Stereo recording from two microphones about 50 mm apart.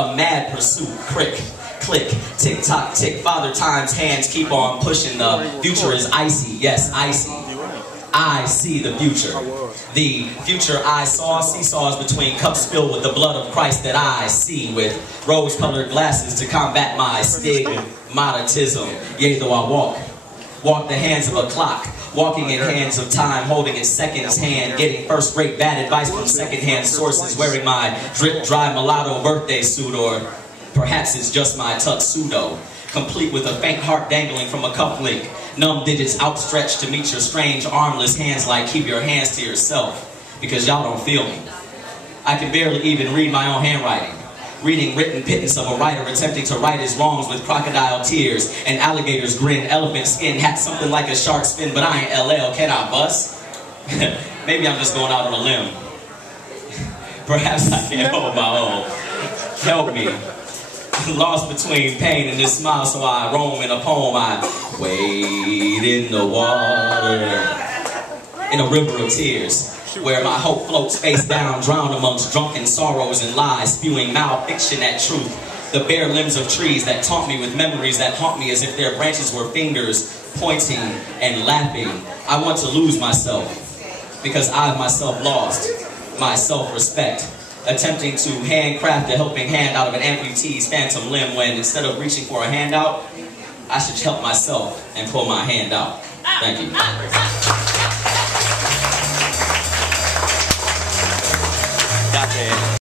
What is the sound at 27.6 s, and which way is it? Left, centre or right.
A man's voice, centre.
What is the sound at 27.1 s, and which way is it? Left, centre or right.
A man's voice, centre.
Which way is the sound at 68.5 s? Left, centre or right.
Centre.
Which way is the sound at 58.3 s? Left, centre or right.
Centre.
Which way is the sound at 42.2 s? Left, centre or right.
Centre.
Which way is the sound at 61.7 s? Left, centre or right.
Centre.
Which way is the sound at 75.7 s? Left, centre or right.
Centre.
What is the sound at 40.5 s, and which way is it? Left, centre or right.
Speech, centre.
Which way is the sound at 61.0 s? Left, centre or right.
Centre.